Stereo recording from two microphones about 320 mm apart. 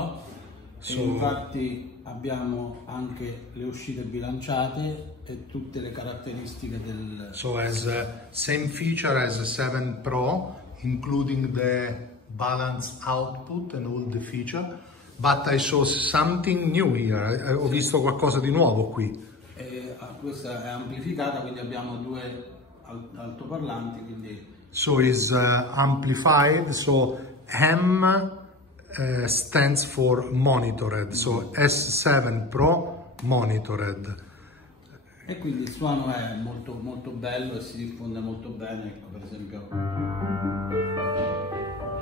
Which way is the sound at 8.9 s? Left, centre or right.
Centre.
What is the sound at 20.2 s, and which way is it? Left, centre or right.
A man's voice, centre.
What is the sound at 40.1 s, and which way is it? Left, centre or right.
A man's voice, centre.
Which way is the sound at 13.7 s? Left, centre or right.
Centre.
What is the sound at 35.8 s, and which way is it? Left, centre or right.
A man's voice, centre.